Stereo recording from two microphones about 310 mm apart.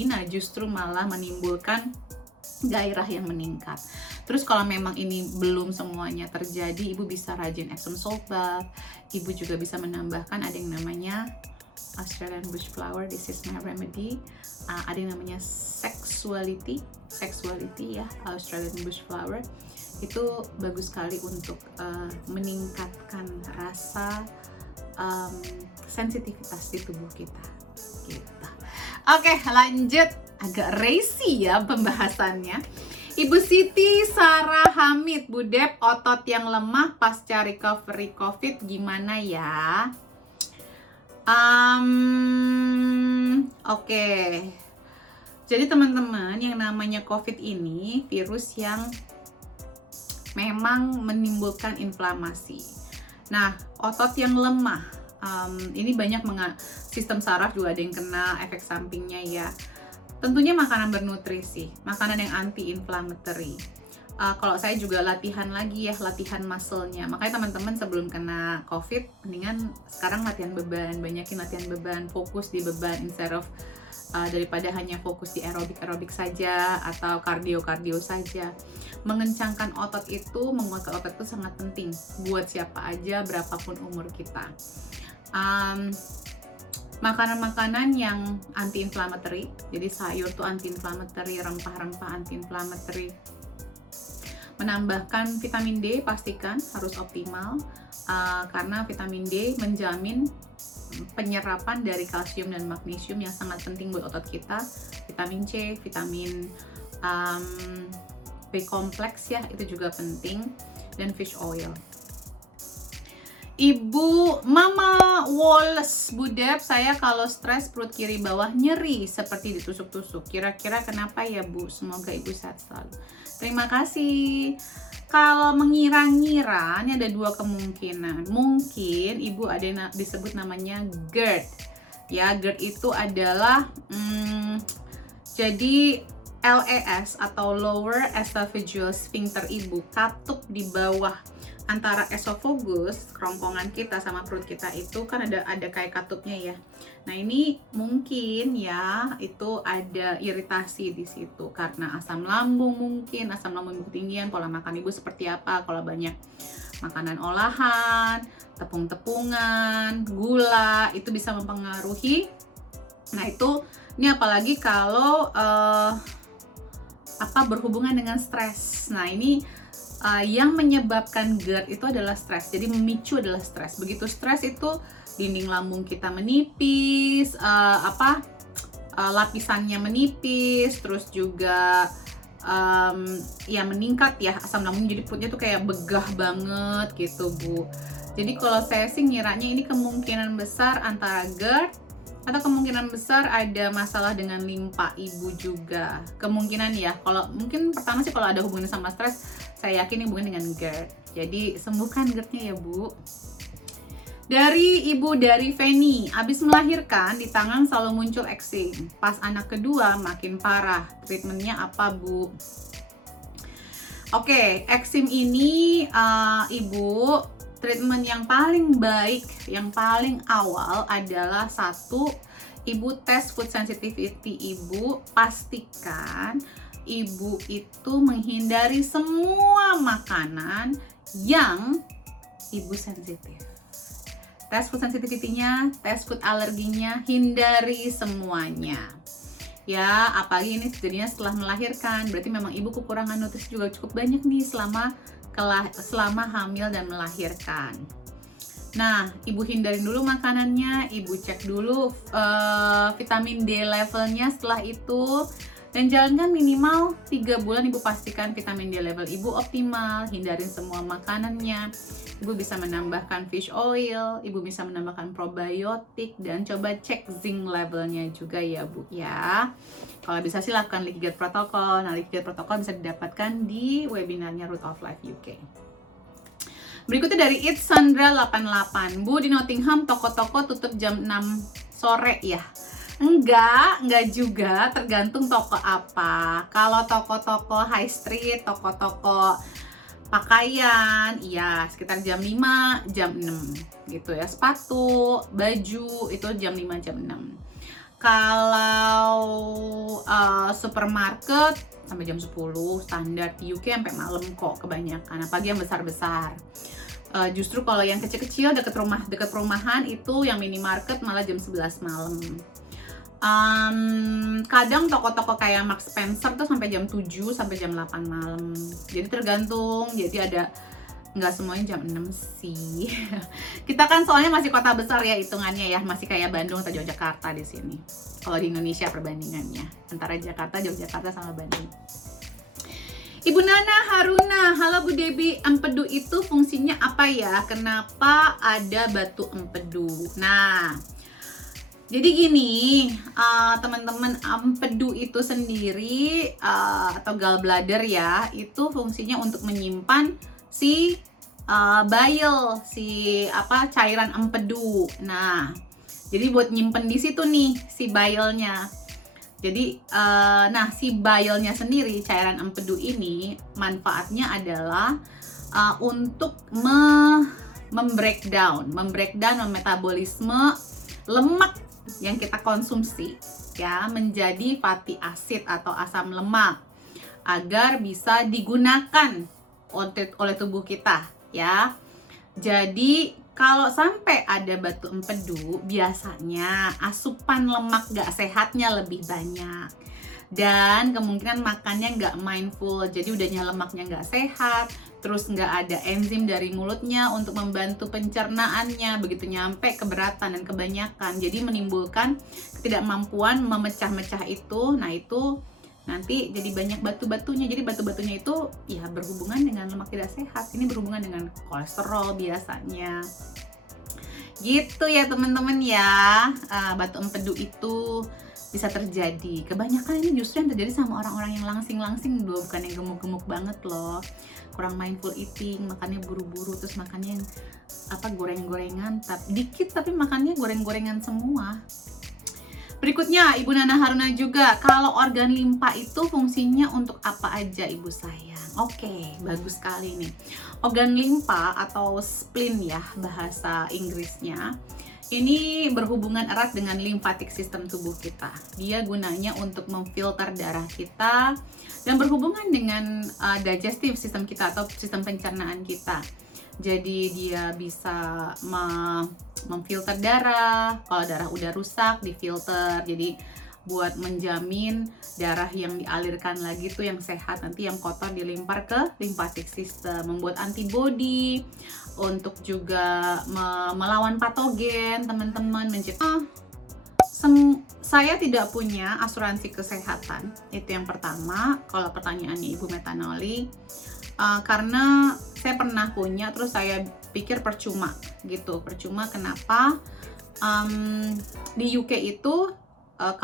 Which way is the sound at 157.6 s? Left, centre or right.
Centre.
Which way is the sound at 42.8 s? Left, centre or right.
Right.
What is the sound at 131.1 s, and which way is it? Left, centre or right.
Speech, centre.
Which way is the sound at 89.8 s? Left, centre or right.
Centre.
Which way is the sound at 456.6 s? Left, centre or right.
Centre.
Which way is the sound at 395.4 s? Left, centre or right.
Centre.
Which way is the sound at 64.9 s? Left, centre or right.
Centre.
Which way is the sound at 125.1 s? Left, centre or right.
Centre.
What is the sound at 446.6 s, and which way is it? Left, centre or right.
A woman's voice, centre.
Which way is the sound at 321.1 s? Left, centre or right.
Centre.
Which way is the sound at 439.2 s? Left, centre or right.
Centre.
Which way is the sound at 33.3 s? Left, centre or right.
Centre.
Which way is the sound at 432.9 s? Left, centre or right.
Centre.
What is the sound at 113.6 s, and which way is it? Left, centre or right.
A woman's voice, centre.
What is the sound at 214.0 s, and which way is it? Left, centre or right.
A woman's voice, centre.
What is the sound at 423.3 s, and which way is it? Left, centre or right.
Speech, centre.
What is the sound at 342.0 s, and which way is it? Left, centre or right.
Speech, centre.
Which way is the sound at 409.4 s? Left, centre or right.
Centre.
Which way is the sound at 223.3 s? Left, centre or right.
Centre.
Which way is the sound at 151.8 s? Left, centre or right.
Centre.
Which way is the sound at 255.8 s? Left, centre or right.
Centre.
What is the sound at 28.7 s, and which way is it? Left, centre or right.
A woman's voice, centre.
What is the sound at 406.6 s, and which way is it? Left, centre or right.
A woman's voice, centre.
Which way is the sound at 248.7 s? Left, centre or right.
Centre.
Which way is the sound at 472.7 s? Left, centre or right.
Centre.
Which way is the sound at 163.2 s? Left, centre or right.
Centre.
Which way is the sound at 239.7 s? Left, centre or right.
Centre.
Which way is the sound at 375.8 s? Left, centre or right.
Centre.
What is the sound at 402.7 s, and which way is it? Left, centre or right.
A woman's voice, centre.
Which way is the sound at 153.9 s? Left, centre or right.
Centre.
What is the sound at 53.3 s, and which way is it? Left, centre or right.
Speech, centre.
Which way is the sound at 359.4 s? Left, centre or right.
Centre.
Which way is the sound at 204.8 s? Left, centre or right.
Centre.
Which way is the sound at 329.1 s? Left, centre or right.
Centre.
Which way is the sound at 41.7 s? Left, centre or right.
Right.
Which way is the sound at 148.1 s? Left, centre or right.
Centre.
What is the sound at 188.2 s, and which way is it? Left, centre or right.
A woman's voice, centre.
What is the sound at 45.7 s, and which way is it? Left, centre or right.
Speech, centre.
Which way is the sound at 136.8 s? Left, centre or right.
Centre.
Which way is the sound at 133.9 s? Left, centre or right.
Centre.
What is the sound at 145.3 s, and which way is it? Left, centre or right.
Speech, right.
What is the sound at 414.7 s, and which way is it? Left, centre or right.
A woman's voice, centre.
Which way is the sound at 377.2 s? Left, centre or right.
Centre.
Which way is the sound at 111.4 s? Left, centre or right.
Centre.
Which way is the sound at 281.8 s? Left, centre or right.
Centre.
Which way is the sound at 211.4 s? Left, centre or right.
Centre.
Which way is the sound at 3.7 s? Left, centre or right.
Centre.